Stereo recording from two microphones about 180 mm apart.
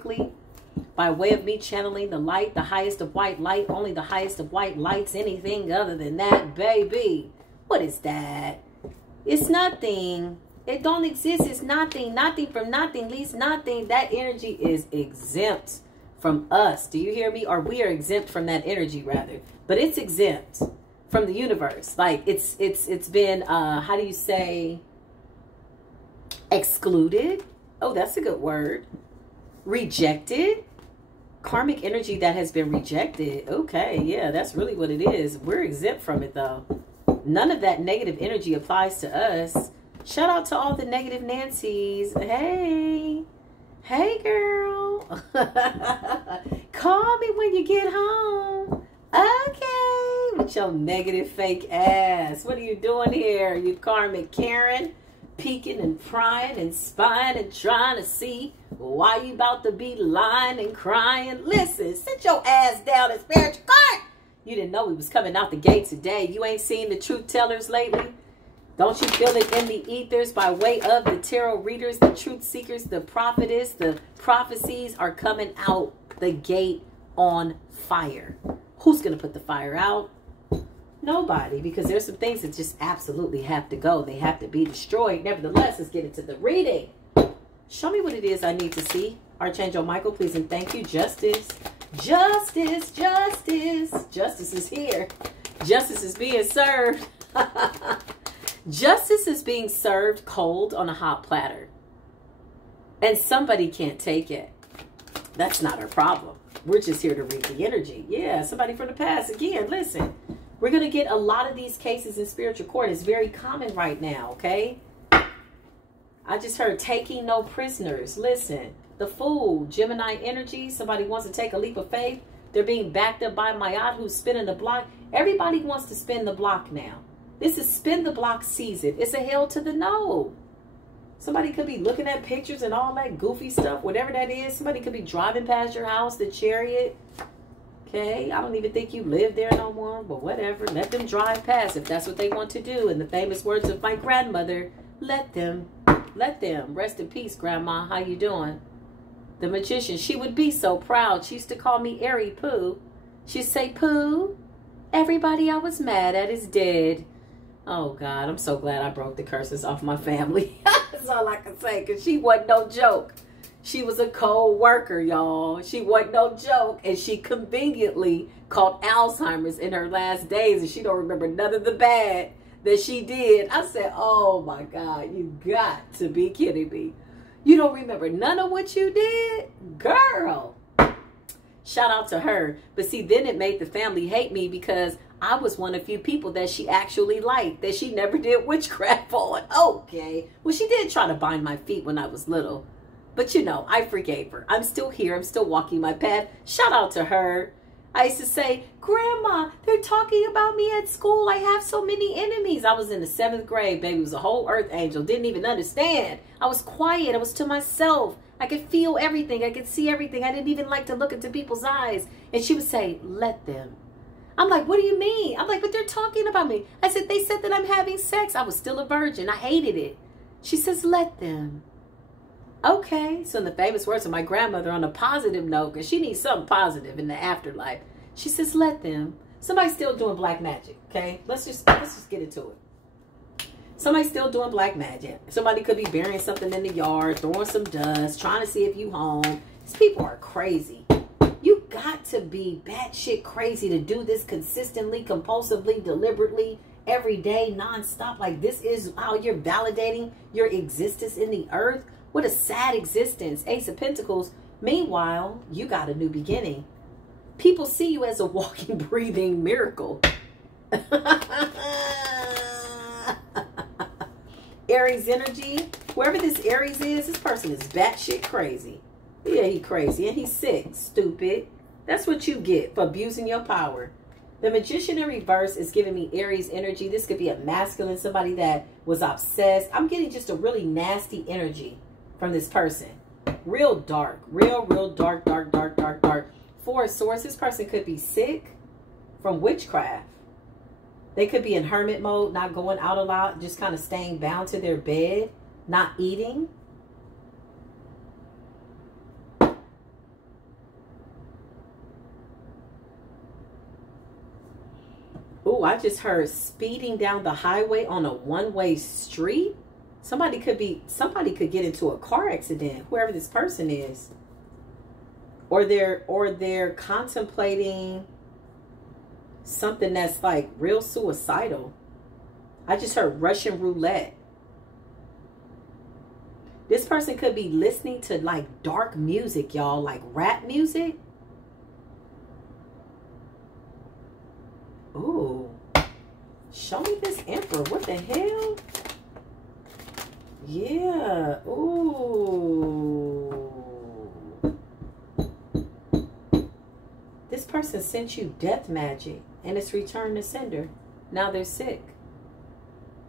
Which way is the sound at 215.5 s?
5° left (ahead or behind).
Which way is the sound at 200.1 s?
5° left (ahead or behind).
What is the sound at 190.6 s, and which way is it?
A woman's voice, 5° left (ahead or behind).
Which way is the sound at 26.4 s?
Centre (ahead or behind).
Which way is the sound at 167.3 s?
5° left (ahead or behind).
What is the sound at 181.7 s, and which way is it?
A woman's voice, 5° left (ahead or behind).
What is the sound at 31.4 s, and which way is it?
Speech, centre (ahead or behind).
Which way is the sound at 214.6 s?
40° left (ahead or behind).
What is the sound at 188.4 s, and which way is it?
A woman's voice, 5° left (ahead or behind).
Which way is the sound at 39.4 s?
Centre (ahead or behind).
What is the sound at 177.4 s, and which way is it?
A woman's voice, 10° left (ahead or behind).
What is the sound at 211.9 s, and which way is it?
A woman's voice, 5° left (ahead or behind).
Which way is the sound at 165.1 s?
Centre (ahead or behind).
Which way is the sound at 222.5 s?
5° left (ahead or behind).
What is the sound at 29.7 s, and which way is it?
Speech, centre (ahead or behind).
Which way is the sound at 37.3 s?
Centre (ahead or behind).